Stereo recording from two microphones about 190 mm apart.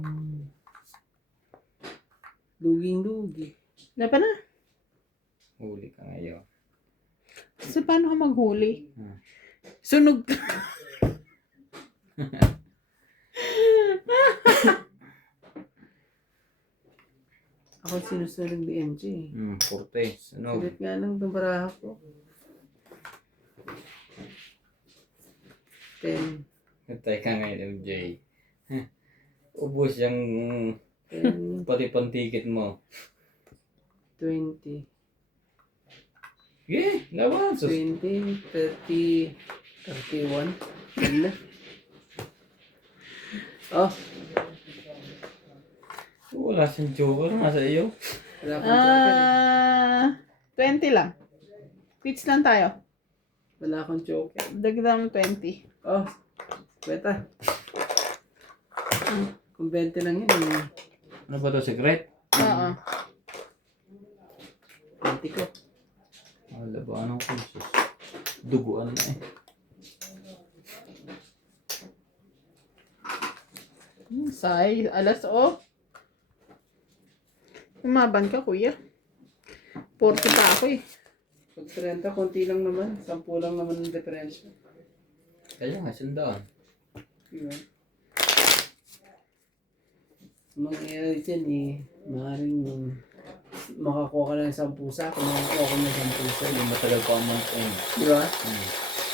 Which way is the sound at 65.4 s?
10° left (ahead or behind).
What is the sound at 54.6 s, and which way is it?
A woman's voice, 55° left (ahead or behind).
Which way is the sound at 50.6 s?
50° left (ahead or behind).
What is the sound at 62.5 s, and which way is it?
A woman's voice, 60° left (ahead or behind).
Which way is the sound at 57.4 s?
35° left (ahead or behind).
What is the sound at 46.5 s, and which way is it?
Speech, 50° right (ahead or behind).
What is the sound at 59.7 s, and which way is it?
Speech, 5° left (ahead or behind).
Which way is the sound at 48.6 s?
50° left (ahead or behind).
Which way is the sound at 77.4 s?
60° left (ahead or behind).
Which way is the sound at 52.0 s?
55° left (ahead or behind).